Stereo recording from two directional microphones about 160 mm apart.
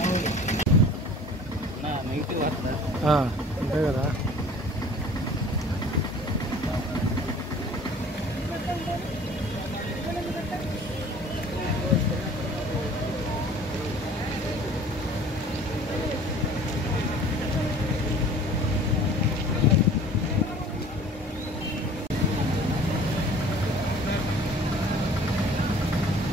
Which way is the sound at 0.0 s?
45° left (ahead or behind).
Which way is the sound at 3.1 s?
Centre (ahead or behind).